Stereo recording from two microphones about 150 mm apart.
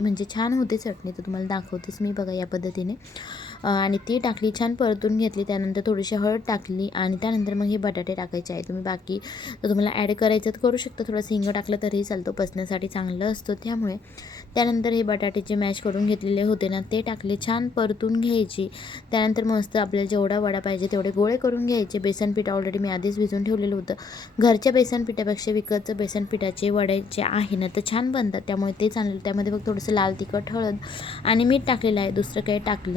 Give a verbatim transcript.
म्हणजे छान होते चटणी, तर तुम्हाला दाखवतेच मी बघा या पद्धतीने. आणि ती टाकली, छान परतून घेतली. त्यानंतर थोडीशी हळद टाकली आणि त्यानंतर मग हे बटाटे टाकायचे आहे. तुम्ही बाकी तर तुम्हाला ॲड करायचं तर करू शकता, थोडंसं हिंग टाकलं तरीही चालतो, पचण्यासाठी चांगलं असतं त्यामुळे. त्यानंतर हे बटाटे जे मॅश करून घेतलेले होते ना ते टाकले, छान परतून घ्यायची. त्यानंतर मस्त आपल्याला जेवढा वडा पाहिजे तेवढे गोळे करून घ्यायचे. बेसनपीठ ऑलरेडी मी आधीच भिजवून ठेवलेलं होतं. घरच्या बेसनपिठापेक्षा विकतचं बेसनपिठाचे वडे जे आहे ना तर छान बनतात, त्यामुळे तेच आणलं. त्यामध्ये फक्त थोडंसं लाल तिखट, हळद आणि मीठ टाकलेलं आहे, दुसरं काही टाकलं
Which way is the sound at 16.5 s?
35° left (ahead or behind).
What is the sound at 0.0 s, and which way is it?
A woman's voice, 30° left (ahead or behind).